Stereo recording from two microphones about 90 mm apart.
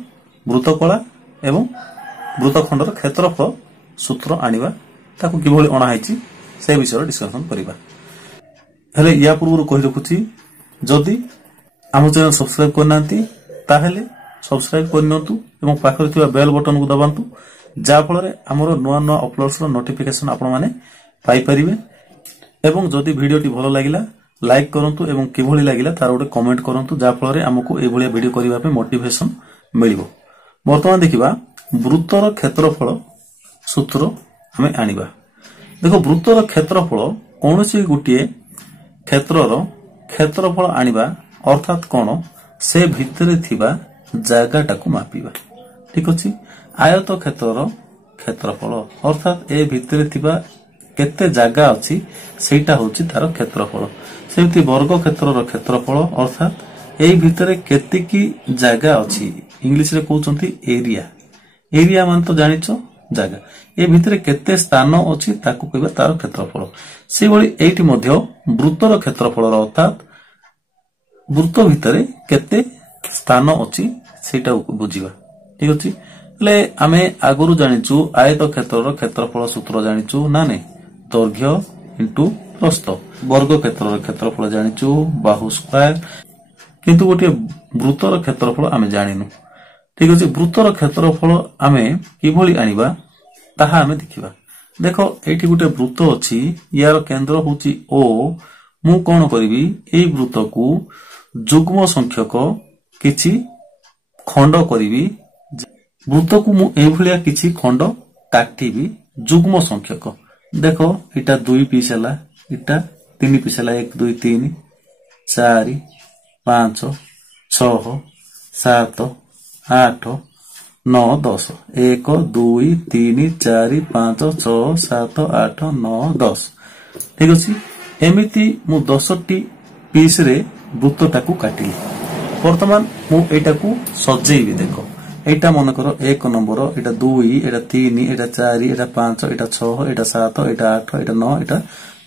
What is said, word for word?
ବୃତ୍ତକଳା ଏବଂ ବୃତ୍ତଖଣ୍ଡର କ୍ଷେତ୍ରଫଳ ସୂତ୍ର ଆଣିବା ତାକୁ କିଭଳି ଅଣା ହେଇଛି ସେ ବିଷୟରେ ଡିସ୍କସନ କରିବା। ହେଲେ ୟା ପୂର୍ବରୁ କହି ରଖୁଛି ଯଦି ଆମ ଚ୍ୟାନେଲ ସବସ୍କ୍ରାଇବ କରିନାହାନ୍ତି ତାହେଲେ ସବସ୍କ୍ରାଇବ କରିନିଅନ୍ତୁ ଏବଂ ପାଖରେ ଥିବା ବେଲ ବଟନକୁ ଦବାନ୍ତୁ ଯାହା ଫଳରେ ଆମର ନୂଆ ନୂଆ ଅପଲୋଡ୍ସର ନୋଟିଫିକେସନ ଆପଣମାନେ ପାଇପାରିବେ। ଏବଂ ଯଦି ଭିଡ଼ିଓଟି ଭଲ ଲାଗିଲା ଲାଇକ୍ କରନ୍ତୁ ଏବଂ କିଭଳି ଲାଗିଲା ତାର ଗୋଟେ କମେଣ୍ଟ କରନ୍ତୁ ଯାହା ଫଳରେ ଆମକୁ ଏଭଳିଆ ଭିଡ଼ିଓ କରିବା ପାଇଁ ମୋଟିଭେସନ ମିଳିବ। ବର୍ତ୍ତମାନ ଦେଖିବା ବୃତ୍ତର କ୍ଷେତ୍ରଫଳ ସୂତ୍ର ଆମେ ଆଣିବା। ଦେଖ ବୃତ୍ତର କ୍ଷେତ୍ରଫଳ କୌଣସି ଗୋଟିଏ କ୍ଷେତ୍ରର କ୍ଷେତ୍ରଫଳ ଆଣିବା ଅର୍ଥାତ୍ କଣ ସେ ଭିତରେ ଥିବା ଜାଗାଟାକୁ ମାପିବା। ଠିକ ଅଛି ଆୟତ କ୍ଷେତ୍ରର କ୍ଷେତ୍ରଫଳ ଅର୍ଥାତ୍ ଏ ଭିତରେ ଥିବା କେତେ ଜାଗା ଅଛି ସେଇଟା ହଉଛି ତାର କ୍ଷେତ୍ରଫଳ। ସେମିତି ବର୍ଗ କ୍ଷେତ୍ରର କ୍ଷେତ୍ରଫଳ ଅର୍ଥାତ୍ ଏଇ ଭିତରେ କେତିକି ଜାଗା ଅଛି ଇଂଲିଶରେ କହୁଛନ୍ତି ଏରିଆ। ଏରିଆ ମାନେ ତ ଜାଣିଛ ଜାଗା। ଏ ଭିତରେ କେତେ ସ୍ଥାନ ଅଛି ତାକୁ କହିବା ତାର କ୍ଷେତ୍ରଫଳ। ସେଇଭଳି ଏଇଠି ମଧ୍ୟ ବୃତ୍ତର କ୍ଷେତ୍ରଫଳର ଅର୍ଥାତ୍ ବୃତ୍ତ ଭିତରେ କେତେ ସ୍ଥାନ ଅଛି ସେଇଟାକୁ ବୁଝିବା। ଠିକ ଅଛି ହେଲେ ଆମେ ଆଗରୁ ଜାଣିଛୁ ଆୟତ କ୍ଷେତ୍ରର କ୍ଷେତ୍ରଫଳ ସୂତ୍ର ଜାଣିଛୁ ନା ନାଇଁ ଦୈର୍ଘ୍ୟ ଇଣ୍ଟୁ ପ୍ରସ୍ଥ। ବର୍ଗ କ୍ଷେତ୍ରର କ୍ଷେତ୍ରଫଳ ଜାଣିଛୁ ବାହୁ ସ୍କ୍ୱାର କିନ୍ତୁ ଗୋଟିଏ ବୃତ୍ତର କ୍ଷେତ୍ରଫଳ ଆମେ ଜାଣିନୁ। ଠିକ ଅଛି ବୃତ୍ତର କ୍ଷେତ୍ରଫଳ ଆମେ କିଭଳି ଆଣିବା ତାହା ଆମେ ଦେଖିବା। ଦେଖ ଏଇଠି ଗୋଟେ ବୃତ୍ତ ଅଛି ୟାର କେନ୍ଦ୍ର ହଉଛି ଓ। ମୁଁ କଣ କରିବି ଏଇ ବୃତ୍ତକୁ ଯୁଗ୍ମ ସଂଖ୍ୟକ କିଛି ଖଣ୍ଡ କରିବି। ବୃତ୍ତକୁ ମୁଁ ଏଇଭଳିଆ କିଛି ଖଣ୍ଡ କାଟିବି ଯୁଗ୍ମ ସଂଖ୍ୟକ। ଦେଖ ଏଇଟା ଦୁଇ ପିସ୍ ହେଲା ଏଇଟା ତିନି ପିସ୍ ହେଲା ଏକ ଦୁଇ ତିନି ଚାରି ପାଞ୍ଚ ଛଅ ସାତ ଆଠ ନଅ ଦଶ ଏକ ଦୁଇ ତିନି ଚାରି ପାଞ୍ଚ ଛଅ ସାତ ଆଠ ନଅ ଦଶ। ଠିକ ଅଛି ଏମିତି ମୁଁ ଦଶଟି ପିସ୍ ରେ ବୃତ୍ତଟାକୁ କାଟିଲି। ବର୍ତ୍ତମାନ ମୁଁ ଏଇଟାକୁ ସଜେଇବି। ଦେଖ ଏଇଟା ମନେକର ଏକ ନମ୍ବର ଏଇଟା ଦୁଇ ଏଇଟା ତିନି ଏଇଟା ଚାରି ଏଇଟା ପାଞ୍ଚ ଏଇଟା ଛଅ ଏଇଟା ସାତ ଏଇଟା ଆଠ ଏଇଟା ନଅ ଏଇଟା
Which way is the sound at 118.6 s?
20° right (ahead or behind).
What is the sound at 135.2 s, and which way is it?
Speech, 30° right (ahead or behind).